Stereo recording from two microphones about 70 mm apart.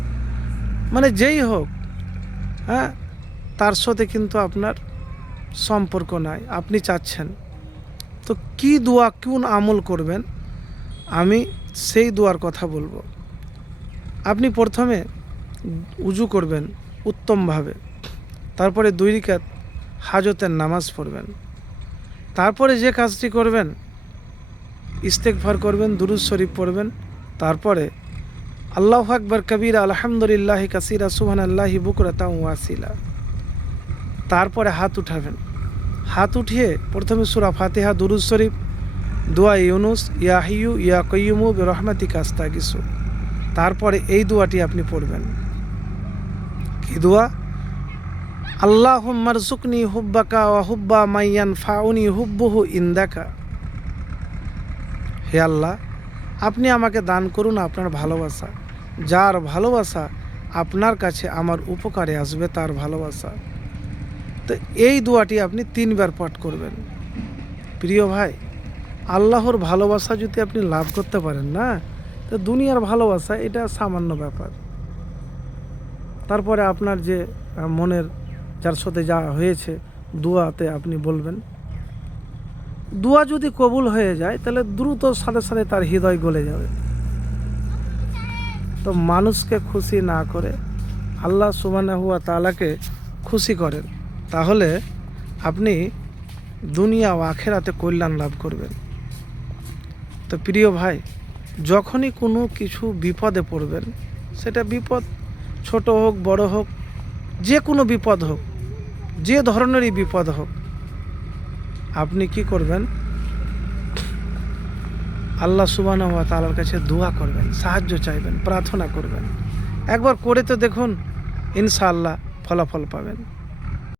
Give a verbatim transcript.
মানে যেই হোক, হ্যাঁ, তার সাথে কিন্তু আপনার সম্পর্ক নাই, আপনি চাচ্ছেন। তো কি দোয়া কোন আমল করবেন আমি সেই দোয়ার কথা বলবো। আপনি প্রথমে উজু করবেন উত্তমভাবে, তারপরে দুই রাকাত হাজতের নামাজ পড়বেন, তারপরে যে কাজটি করবেন ইস্তেগফার করবেন, দুরূদ শরীফ পড়বেন, তারপরে আল্লাহু আকবার কবীরা আলহামদুলিল্লাহি কাসীরা সুবহানাল্লাহি বুকরাতাও ওয়াসিলা, তারপরে হাত উঠাবেন। হাত উঠিয়ে প্রথমে সূরা ফাতিহা, দুরূদ শরীফ, দোয়া ইউনুস, ইয়া হাইয়ু ইয়া কাইয়ুমু বিরহমাতিকা আস্তাগিসু, তারপরে এই দোয়াটি আপনি পড়বেন। কি দোয়া? আল্লাহুম্মা রযুকনি হুব্বাকা ওয়া হুব্বা মান ইয়ানফাউনি হুব্বুহু ইনদাকা। হে আল্লাহ, আপনি আমাকে দান করুন আপনার ভালোবাসা, যার ভালোবাসা আপনার কাছে আমার উপকারে আসবে তার ভালোবাসা। তো এই দোয়াটি আপনি তিনবার পাঠ করবেন। প্রিয় ভাই, আল্লাহর ভালোবাসা যদি আপনি লাভ করতে পারেন না, তো দুনিয়ার ভালোবাসা এটা সামান্য ব্যাপার। তারপরে আপনার যে মনের যার সাথে যা হয়েছে দোয়াতে আপনি বলবেন। দোয়া যদি কবুল হয়ে যায় তাহলে দ্রুত সাথে সাথে তার হৃদয় গলে যাবে। তো মানুষকে খুশি না করে আল্লাহ সুবহানাহু ওয়া তাআলাকে খুশি করেন, তাহলে আপনি দুনিয়া ও আখিরাতে কল্যাণ লাভ করবেন। তো প্রিয় ভাই, যখনই কোনো কিছু বিপদে পড়বেন, সেটা বিপদ ছোট হোক বড় হোক, যে কোনো বিপদ হোক, যে ধরনেরই বিপদ হোক, আপনি কি করবেন? আল্লাহ সুবহানাহু ওয়া তাআলার কাছে দোয়া করবেন, সাহায্য চাইবেন, প্রার্থনা করবেন। একবার করে তো দেখুন, ইনশাআল্লাহ ফলাফল পাবেন।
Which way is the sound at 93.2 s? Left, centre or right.
Centre.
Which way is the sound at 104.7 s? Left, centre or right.
Centre.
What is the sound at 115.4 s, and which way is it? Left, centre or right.
Speech, centre.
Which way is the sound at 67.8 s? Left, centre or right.
Centre.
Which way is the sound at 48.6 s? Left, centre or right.
Centre.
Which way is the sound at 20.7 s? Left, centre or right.
Centre.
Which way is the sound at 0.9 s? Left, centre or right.
Centre.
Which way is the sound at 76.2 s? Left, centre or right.
Left.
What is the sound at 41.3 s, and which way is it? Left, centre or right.
Speech, centre.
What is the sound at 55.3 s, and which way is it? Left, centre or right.
Speech, centre.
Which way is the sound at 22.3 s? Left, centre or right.
Centre.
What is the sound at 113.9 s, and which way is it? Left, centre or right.
Vehicle, left.